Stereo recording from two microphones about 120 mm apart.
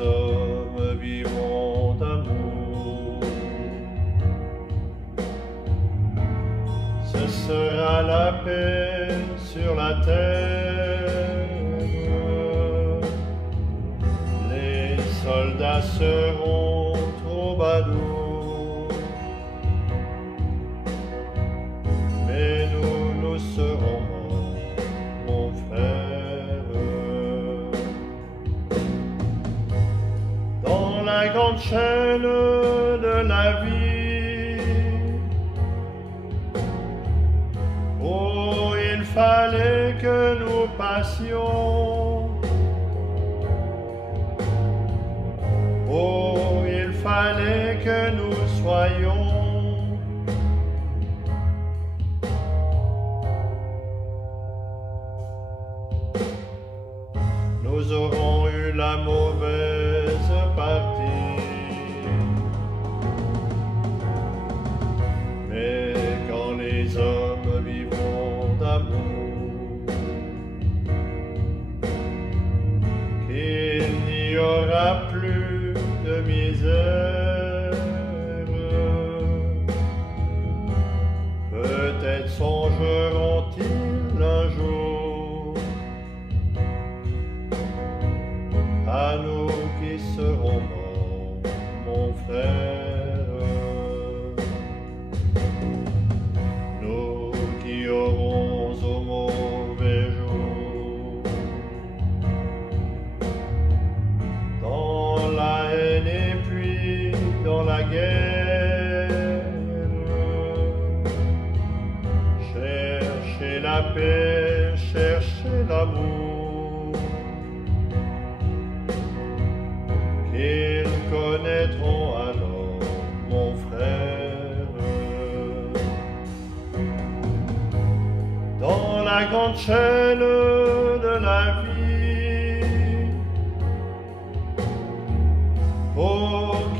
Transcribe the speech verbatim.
Hommes vivront d'amour, ce sera la paix sur la terre. Les soldats seront troubadours, mais nous, nous serons morts, mon frère. Dans la grande chaîne de la vie, oh, il fallait que nous passions. Oh, il fallait que nous soyons nous aurons eu la mauvaise partie, mais quand les hommes vivront d'amour, qu'il n'y aura plus de misère, peut-être songeront-ils un jour à nous qui serons morts, mon frère. Nous qui aurons au mauvais jour, dans la haine et puis dans la guerre, cherchez la paix, cherchez l'amour, qu'ils connaîtront alors, mon frère. Dans la grande chaîne de la vie, oh,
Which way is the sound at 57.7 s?
Centre (ahead or behind).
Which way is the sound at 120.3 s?
5° right (ahead or behind).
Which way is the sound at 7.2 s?
Centre (ahead or behind).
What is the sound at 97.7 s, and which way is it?
Music, centre (ahead or behind).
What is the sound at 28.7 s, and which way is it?
Music, 35° right (ahead or behind).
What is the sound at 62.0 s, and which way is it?
Music, 40° right (ahead or behind).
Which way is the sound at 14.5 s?
Centre (ahead or behind).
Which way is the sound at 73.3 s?
Centre (ahead or behind).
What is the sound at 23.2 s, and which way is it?
Music, centre (ahead or behind).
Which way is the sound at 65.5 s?
Centre (ahead or behind).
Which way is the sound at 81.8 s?
Centre (ahead or behind).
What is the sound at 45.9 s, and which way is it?
Music, centre (ahead or behind).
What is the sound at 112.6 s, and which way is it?
Music, centre (ahead or behind).